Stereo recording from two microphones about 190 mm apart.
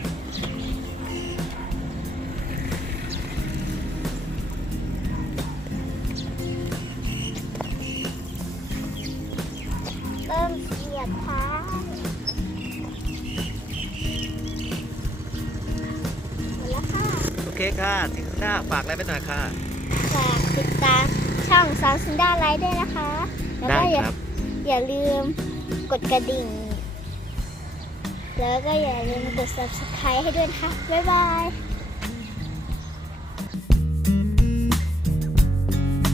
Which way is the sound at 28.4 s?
25° left (ahead or behind).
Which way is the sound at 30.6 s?
25° left (ahead or behind).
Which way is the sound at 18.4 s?
10° left (ahead or behind).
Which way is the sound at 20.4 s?
55° left (ahead or behind).